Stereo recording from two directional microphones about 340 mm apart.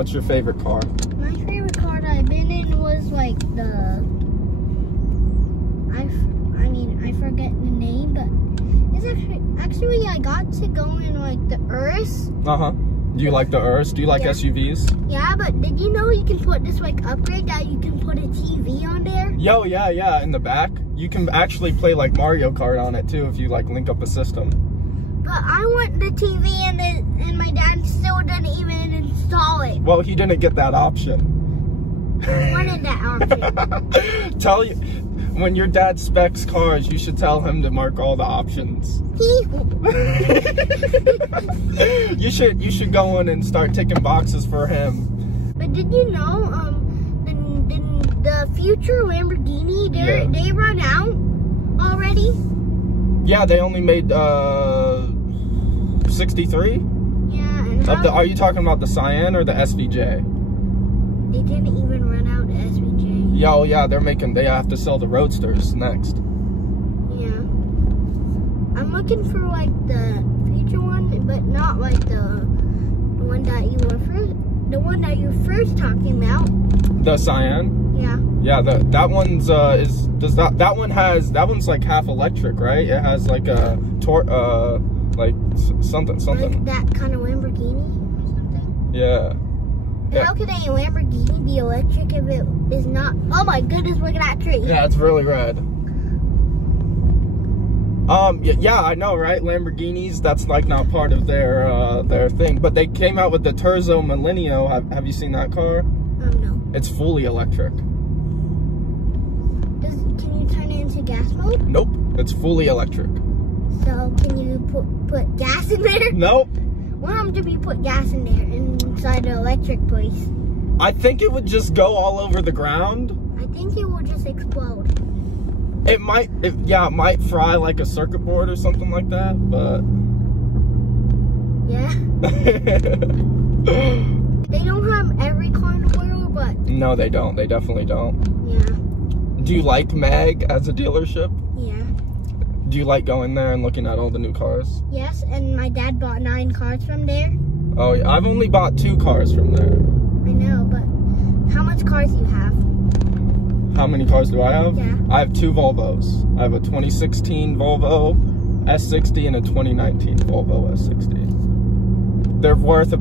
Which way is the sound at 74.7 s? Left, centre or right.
Centre.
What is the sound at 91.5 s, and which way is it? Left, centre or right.
Speech, centre.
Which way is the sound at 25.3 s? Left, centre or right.
Centre.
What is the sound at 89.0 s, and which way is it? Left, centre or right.
Speech, centre.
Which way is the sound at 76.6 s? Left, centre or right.
Centre.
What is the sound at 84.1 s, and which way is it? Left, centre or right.
Speech, centre.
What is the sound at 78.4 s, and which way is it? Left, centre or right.
Speech, centre.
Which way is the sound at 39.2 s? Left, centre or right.
Centre.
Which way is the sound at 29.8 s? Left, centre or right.
Centre.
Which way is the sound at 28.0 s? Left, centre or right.
Centre.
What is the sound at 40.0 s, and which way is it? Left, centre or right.
Speech, centre.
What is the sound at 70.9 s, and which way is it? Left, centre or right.
Vehicle, centre.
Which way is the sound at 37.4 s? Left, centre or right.
Centre.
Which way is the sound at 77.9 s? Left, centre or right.
Centre.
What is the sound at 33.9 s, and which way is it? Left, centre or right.
Speech, centre.